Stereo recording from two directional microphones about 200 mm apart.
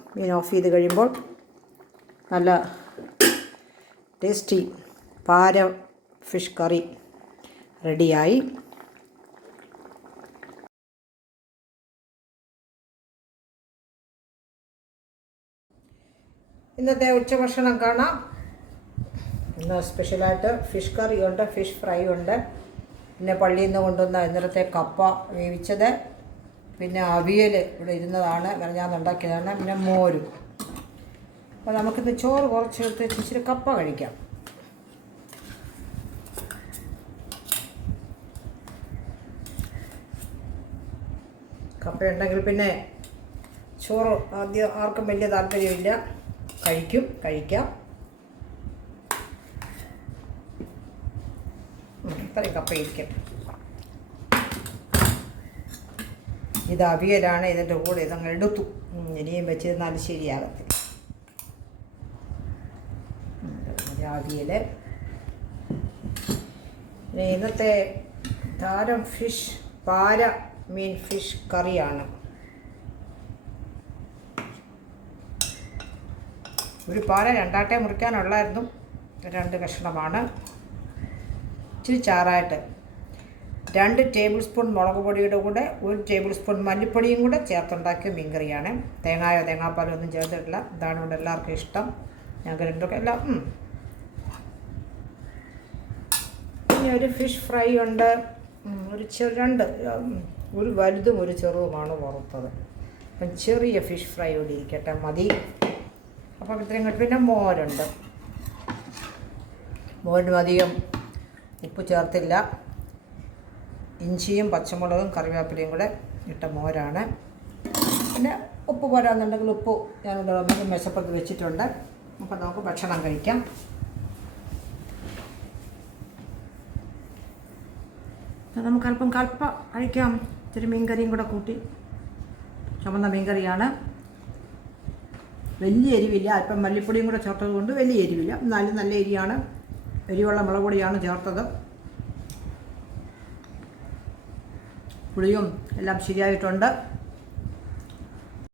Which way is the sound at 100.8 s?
45° right (ahead or behind).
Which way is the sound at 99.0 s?
40° right (ahead or behind).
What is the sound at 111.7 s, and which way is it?
A man's voice, 55° right (ahead or behind).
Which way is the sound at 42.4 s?
15° right (ahead or behind).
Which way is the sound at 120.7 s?
25° right (ahead or behind).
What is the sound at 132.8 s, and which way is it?
Speech, 15° right (ahead or behind).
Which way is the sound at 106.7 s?
50° right (ahead or behind).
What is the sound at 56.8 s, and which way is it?
A woman's voice, 45° right (ahead or behind).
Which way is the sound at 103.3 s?
45° right (ahead or behind).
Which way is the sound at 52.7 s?
35° right (ahead or behind).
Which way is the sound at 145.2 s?
5° right (ahead or behind).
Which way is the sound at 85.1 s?
45° right (ahead or behind).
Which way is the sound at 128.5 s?
5° right (ahead or behind).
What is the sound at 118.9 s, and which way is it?
A woman's voice, 40° right (ahead or behind).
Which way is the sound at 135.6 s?
15° right (ahead or behind).